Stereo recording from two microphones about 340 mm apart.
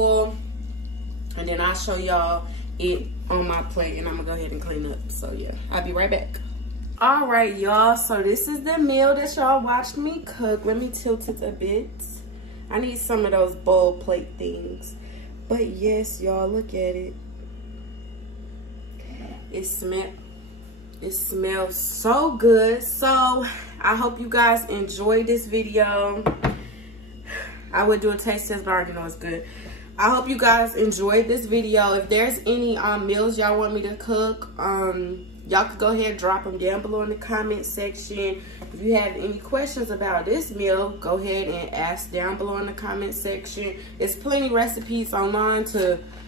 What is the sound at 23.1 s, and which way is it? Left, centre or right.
Speech, centre.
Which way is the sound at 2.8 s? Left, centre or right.
Right.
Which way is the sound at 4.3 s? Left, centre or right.
Centre.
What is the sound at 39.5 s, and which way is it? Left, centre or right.
Speech, centre.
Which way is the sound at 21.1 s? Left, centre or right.
Centre.